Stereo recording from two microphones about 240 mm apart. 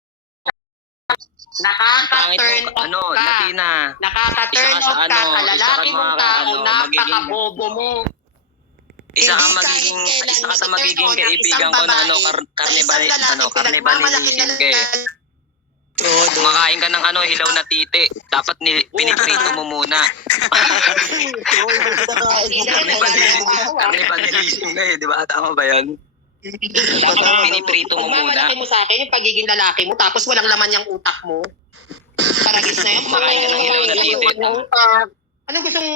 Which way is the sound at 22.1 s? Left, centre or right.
Right.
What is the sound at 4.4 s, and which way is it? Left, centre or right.
Speech, centre.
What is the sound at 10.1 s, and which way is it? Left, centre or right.
Speech, centre.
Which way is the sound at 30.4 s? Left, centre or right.
Right.